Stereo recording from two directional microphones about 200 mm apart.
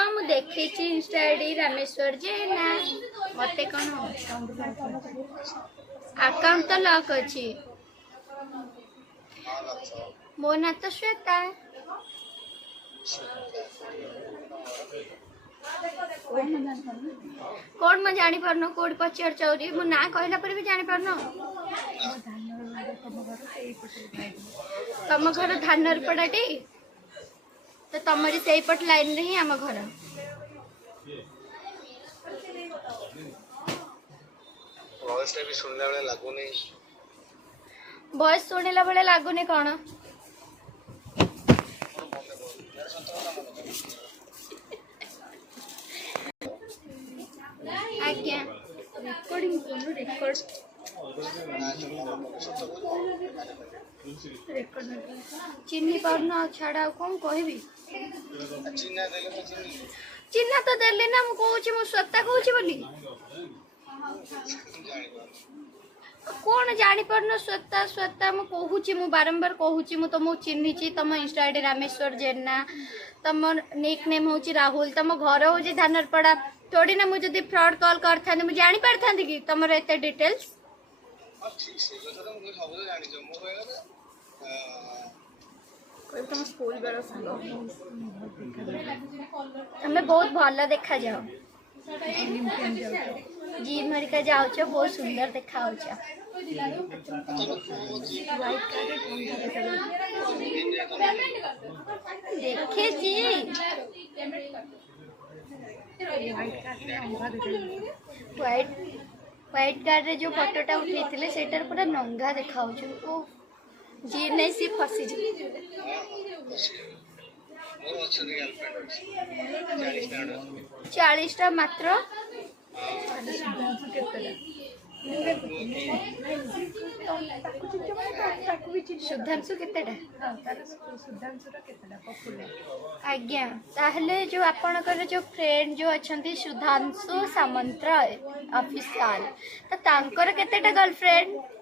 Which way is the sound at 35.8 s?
20° left (ahead or behind).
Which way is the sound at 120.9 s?
5° left (ahead or behind).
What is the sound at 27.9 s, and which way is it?
A woman's voice, centre (ahead or behind).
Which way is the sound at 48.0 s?
Centre (ahead or behind).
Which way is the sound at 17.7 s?
5° left (ahead or behind).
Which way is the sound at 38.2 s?
5° left (ahead or behind).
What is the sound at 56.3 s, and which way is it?
Speech, 5° left (ahead or behind).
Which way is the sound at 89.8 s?
5° left (ahead or behind).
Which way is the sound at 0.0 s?
Centre (ahead or behind).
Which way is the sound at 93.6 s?
5° left (ahead or behind).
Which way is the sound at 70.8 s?
Centre (ahead or behind).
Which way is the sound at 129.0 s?
Centre (ahead or behind).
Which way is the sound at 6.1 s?
Centre (ahead or behind).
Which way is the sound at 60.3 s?
5° left (ahead or behind).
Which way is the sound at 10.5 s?
Centre (ahead or behind).